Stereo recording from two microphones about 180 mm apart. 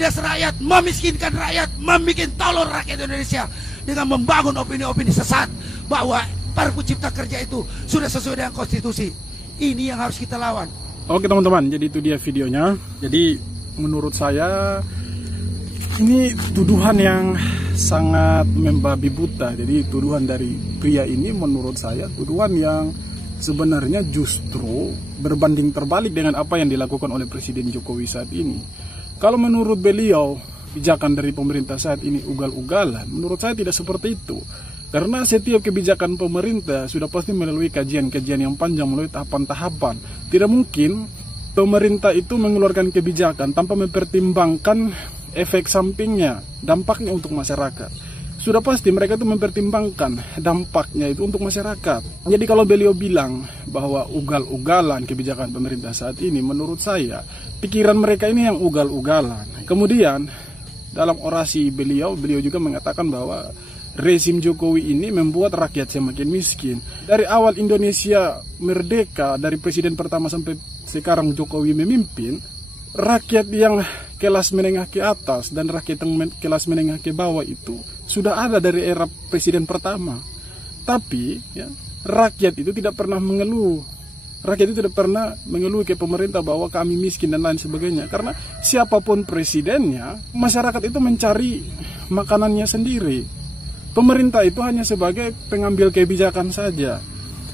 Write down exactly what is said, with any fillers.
rakyat, memiskinkan rakyat, membuat tolol rakyat Indonesia dengan membangun opini-opini sesat bahwa Perpu Cipta Kerja itu sudah sesuai dengan konstitusi. Ini yang harus kita lawan. Oke teman-teman, jadi itu dia videonya. Jadi menurut saya ini tuduhan yang sangat membabi buta. Jadi tuduhan dari pria ini menurut saya tuduhan yang sebenarnya justru berbanding terbalik dengan apa yang dilakukan oleh Presiden Jokowi saat ini. Kalau menurut beliau, kebijakan dari pemerintah saat ini ugal-ugalan, menurut saya tidak seperti itu. Karena setiap kebijakan pemerintah sudah pasti melalui kajian-kajian yang panjang, melalui tahapan-tahapan. Tidak mungkin pemerintah itu mengeluarkan kebijakan tanpa mempertimbangkan efek sampingnya, dampaknya untuk masyarakat. Sudah pasti mereka itu mempertimbangkan dampaknya itu untuk masyarakat. Jadi kalau beliau bilang bahwa ugal-ugalan kebijakan pemerintah saat ini, menurut saya pikiran mereka ini yang ugal-ugalan. Kemudian dalam orasi beliau, beliau juga mengatakan bahwa rezim Jokowi ini membuat rakyat semakin miskin. Dari awal Indonesia merdeka, dari presiden pertama sampai sekarang Jokowi memimpin, rakyat yang kelas menengah ke atas dan rakyat yang kelas menengah ke bawah itu sudah ada dari era presiden pertama. Tapi ya, rakyat itu tidak pernah mengeluh. Rakyat itu tidak pernah mengeluh ke pemerintah bahwa kami miskin dan lain sebagainya. Karena siapapun presidennya, masyarakat itu mencari makanannya sendiri. Pemerintah itu hanya sebagai pengambil kebijakan saja.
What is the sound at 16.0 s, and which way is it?
Speech, 10° right (ahead or behind).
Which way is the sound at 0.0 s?
Centre (ahead or behind).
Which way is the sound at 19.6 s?
15° right (ahead or behind).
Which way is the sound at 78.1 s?
10° right (ahead or behind).